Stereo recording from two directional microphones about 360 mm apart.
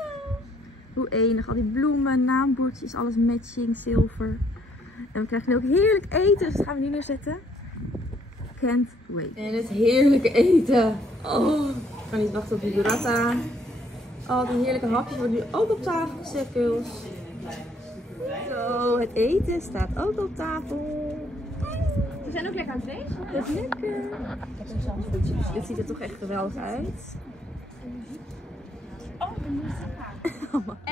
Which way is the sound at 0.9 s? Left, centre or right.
Left.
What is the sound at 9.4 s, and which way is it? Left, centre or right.
Speech, centre.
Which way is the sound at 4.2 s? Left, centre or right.
Left.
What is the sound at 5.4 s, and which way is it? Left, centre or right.
Speech, centre.